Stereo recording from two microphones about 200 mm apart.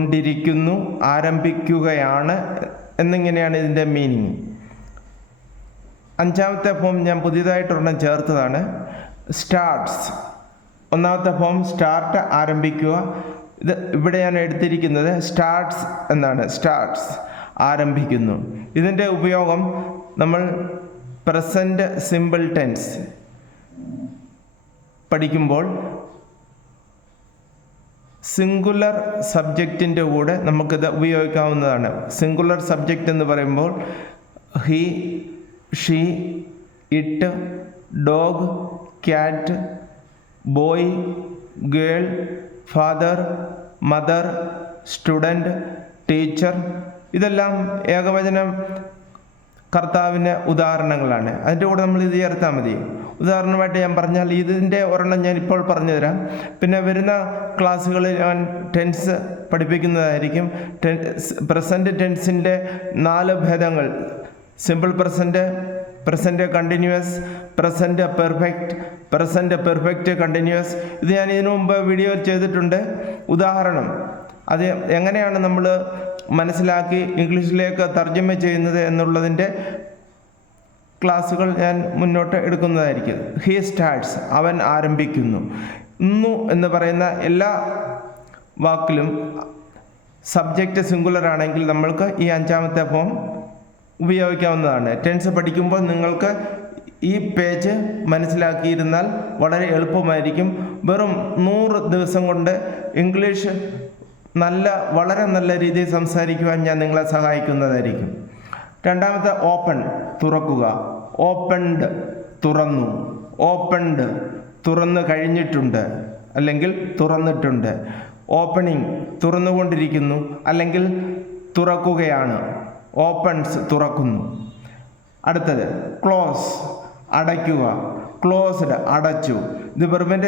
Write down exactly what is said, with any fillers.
കൊണ്ടിരിക്കുന്നു, ആരംഭിക്കുകയാണ് എന്നിങ്ങനെയാണ് ഇതിൻ്റെ മീനിങ്. അഞ്ചാമത്തെ ഫോം ഞാൻ പുതിയതായിട്ടൊരെണ്ണം ചേർത്തതാണ്. സ്റ്റാർട്ട്സ്. ഒന്നാമത്തെ ഫോം സ്റ്റാർട്ട്, ആരംഭിക്കുക. ഇത് ഇവിടെ ഞാൻ എടുത്തിരിക്കുന്നത് സ്റ്റാർട്ട്സ് എന്നാണ്. സ്റ്റാർട്ട്സ്, ആരംഭിക്കുന്നു. ഇതിൻ്റെ ഉപയോഗം നമ്മൾ പ്രസൻറ്റ് സിമ്പിൾ ടെൻസ് പഠിക്കുമ്പോൾ സിംഗുലർ സബ്ജക്റ്റിൻ്റെ കൂടെ നമുക്കിത് ഉപയോഗിക്കാവുന്നതാണ്. സിംഗുലർ സബ്ജക്റ്റ് എന്ന് പറയുമ്പോൾ he, she, it, dog, cat, boy, girl, father, mother, student, teacher, ഇതെല്ലാം ഏകവചനം കർത്താവിന് ഉദാഹരണങ്ങളാണ്. അതിൻ്റെ കൂടെ നമ്മൾ ഇത് ചേർത്താൽ മതി. ഉദാഹരണമായിട്ട് ഞാൻ പറഞ്ഞാൽ ഇതിൻ്റെ ഒരെണ്ണം ഞാൻ ഇപ്പോൾ പറഞ്ഞു തരാം. പിന്നെ വരുന്ന ക്ലാസ്സുകളിൽ ഞാൻ ടെൻസ് പഠിപ്പിക്കുന്നതായിരിക്കും. ടെൻ പ്രസൻറ്റ് ടെൻസിൻ്റെ നാല് ഭേദങ്ങൾ: simple present, present continuous, present perfect, present perfect continuous. ഇത് ഞാൻ ഇതിനു മുമ്പ് വീഡിയോ ചെയ്തിട്ടുണ്ട്. ഉദാഹരണം അത് എങ്ങനെയാണ് നമ്മൾ മനസ്സിലാക്കി ഇംഗ്ലീഷിലേക്ക് തർജ്ജമ ചെയ്യുന്നത് എന്നുള്ളതിൻ്റെ ക്ലാസ്സുകൾ ഞാൻ മുന്നോട്ട് എടുക്കുന്നതായിരിക്കും. ഹി സ്റ്റാർട്ട്സ്, അവൻ ആരംഭിക്കുന്നു. ഇന്നു എന്ന് പറയുന്ന എല്ലാ വാക്കിലും സബ്ജക്റ്റ് സിംഗുലർ ആണെങ്കിൽ നമ്മൾക്ക് ഈ അഞ്ചാമത്തെ ഫോം ഉപയോഗിക്കാവുന്നതാണ്. ടെൻസ് പഠിക്കുമ്പോൾ നിങ്ങൾക്ക് ഈ പേജ് മനസ്സിലാക്കിയിരുന്നാൽ വളരെ എളുപ്പമായിരിക്കും. വെറും നൂറ് ദിവസം കൊണ്ട് ഇംഗ്ലീഷ് നല്ല വളരെ നല്ല രീതിയിൽ സംസാരിക്കുവാൻ ഞാൻ നിങ്ങളെ സഹായിക്കുന്നതായിരിക്കും. രണ്ടാമത്തെ ഓപ്പൺ, തുറക്കുക. ഓപ്പൺഡ്, തുറന്നു. ഓപ്പൺഡ്, തുറന്നു കഴിഞ്ഞിട്ടുണ്ട് അല്ലെങ്കിൽ തുറന്നിട്ടുണ്ട്. ഓപ്പണിംഗ്, തുറന്നുകൊണ്ടിരിക്കുന്നു അല്ലെങ്കിൽ തുറക്കുകയാണ്. ഓപ്പൺസ്, തുറക്കുന്നു. അടുത്തത് ക്ലോസ്, അടയ്ക്കുക. ക്ലോസ്ഡ്, അടച്ചു. ഇത് വെർബിൻ്റെ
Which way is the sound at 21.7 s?
45° left (ahead or behind).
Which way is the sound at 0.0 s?
45° left (ahead or behind).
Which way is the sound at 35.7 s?
50° left (ahead or behind).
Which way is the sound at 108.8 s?
50° left (ahead or behind).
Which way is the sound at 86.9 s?
50° left (ahead or behind).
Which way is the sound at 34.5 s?
50° left (ahead or behind).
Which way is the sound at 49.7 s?
45° left (ahead or behind).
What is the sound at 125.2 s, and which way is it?
A man's voice, 45° left (ahead or behind).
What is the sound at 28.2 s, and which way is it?
A man's voice, 45° left (ahead or behind).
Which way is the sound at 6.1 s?
50° left (ahead or behind).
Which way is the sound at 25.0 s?
45° left (ahead or behind).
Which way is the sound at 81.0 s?
45° left (ahead or behind).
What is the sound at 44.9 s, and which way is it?
A man's voice, 45° left (ahead or behind).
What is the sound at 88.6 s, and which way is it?
A man's voice, 50° left (ahead or behind).